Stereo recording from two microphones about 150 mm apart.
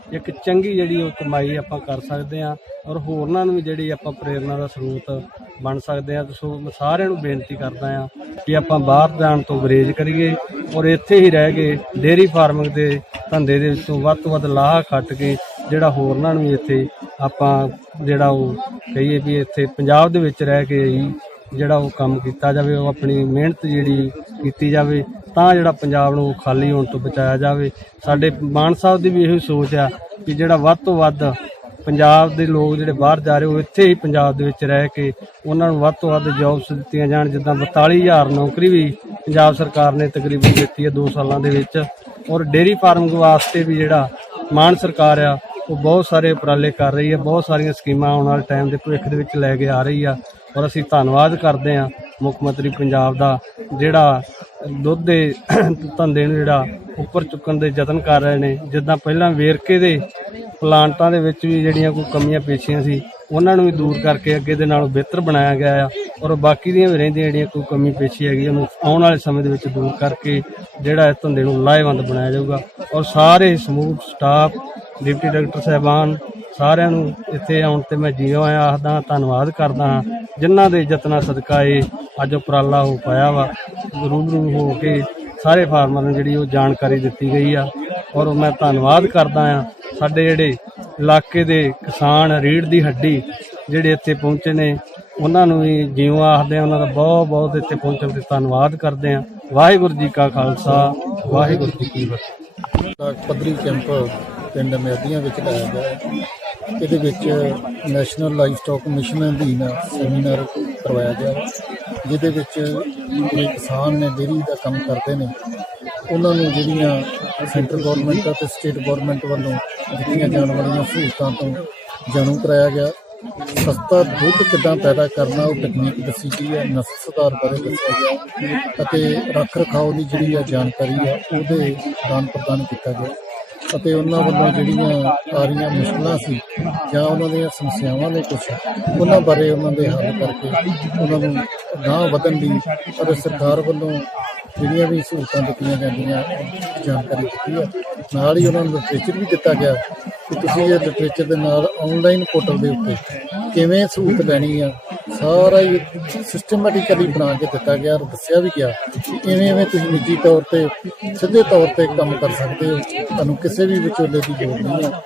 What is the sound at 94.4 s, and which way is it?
A man's voice, 10° left (ahead or behind).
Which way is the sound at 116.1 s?
25° left (ahead or behind).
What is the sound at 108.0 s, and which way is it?
Speech, 5° left (ahead or behind).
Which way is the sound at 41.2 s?
10° left (ahead or behind).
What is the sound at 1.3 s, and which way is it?
Speech, 10° left (ahead or behind).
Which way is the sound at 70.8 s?
5° left (ahead or behind).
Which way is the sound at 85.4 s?
5° left (ahead or behind).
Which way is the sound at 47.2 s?
10° left (ahead or behind).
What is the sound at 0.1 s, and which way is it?
Speech, 10° left (ahead or behind).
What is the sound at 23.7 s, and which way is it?
A man's voice, 10° left (ahead or behind).